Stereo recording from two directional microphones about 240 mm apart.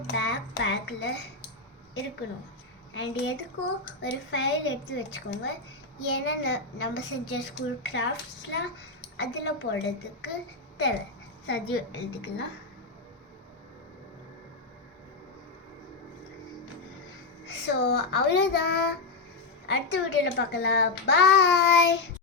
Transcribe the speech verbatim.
Back பேக்கில் இருக்கணும். And எதுக்கும் ஒரு ஃபைல் எடுத்து வச்சுக்கோங்க. ஏன்னா நம்ம செஞ்ச ஸ்கூல் கிராஃப்ட்ஸ்லாம் அதில் போடுறதுக்கு தேவை. சதியம் எழுதிக்கலாம். ஸோ அவ்வளோதான். அடுத்த வீடியோவில் பார்க்கலாம். பாய்.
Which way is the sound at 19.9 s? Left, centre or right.
Left.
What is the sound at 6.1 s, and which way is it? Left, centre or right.
A child's voice, left.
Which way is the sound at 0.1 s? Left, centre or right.
Left.